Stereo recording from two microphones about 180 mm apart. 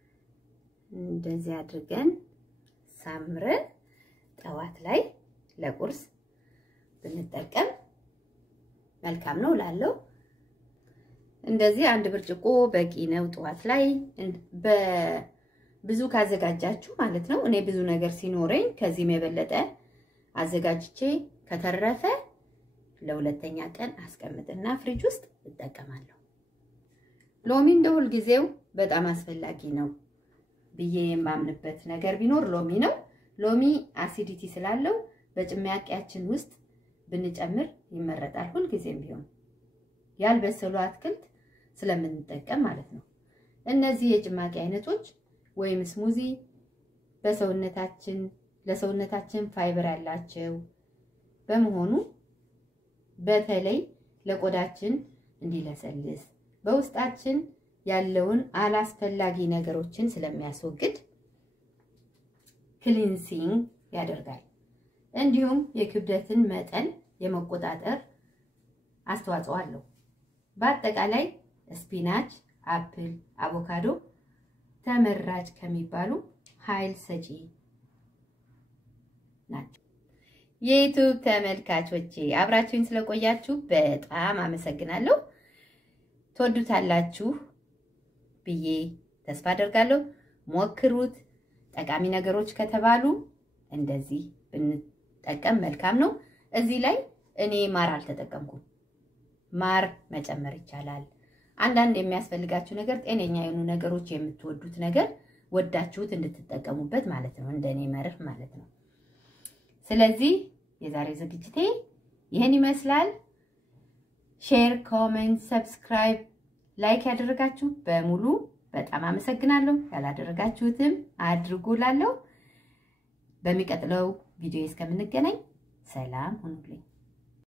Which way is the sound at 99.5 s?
10° left (ahead or behind).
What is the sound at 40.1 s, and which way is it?
Speech, 15° left (ahead or behind).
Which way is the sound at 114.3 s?
10° left (ahead or behind).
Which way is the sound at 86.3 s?
5° left (ahead or behind).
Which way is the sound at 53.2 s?
10° left (ahead or behind).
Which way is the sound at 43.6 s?
15° left (ahead or behind).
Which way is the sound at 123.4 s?
15° left (ahead or behind).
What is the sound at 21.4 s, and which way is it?
A woman's voice, 10° left (ahead or behind).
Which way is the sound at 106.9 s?
20° left (ahead or behind).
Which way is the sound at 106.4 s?
10° left (ahead or behind).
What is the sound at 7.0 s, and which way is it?
A woman's voice, 15° left (ahead or behind).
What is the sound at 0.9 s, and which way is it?
A woman's voice, 5° left (ahead or behind).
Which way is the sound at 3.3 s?
5° left (ahead or behind).